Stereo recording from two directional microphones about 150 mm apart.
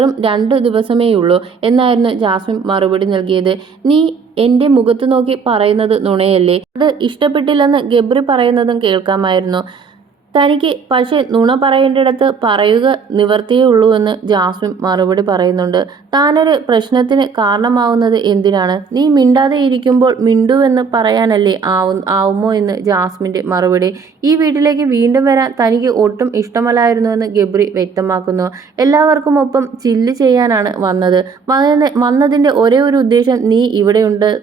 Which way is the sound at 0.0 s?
30° right (ahead or behind).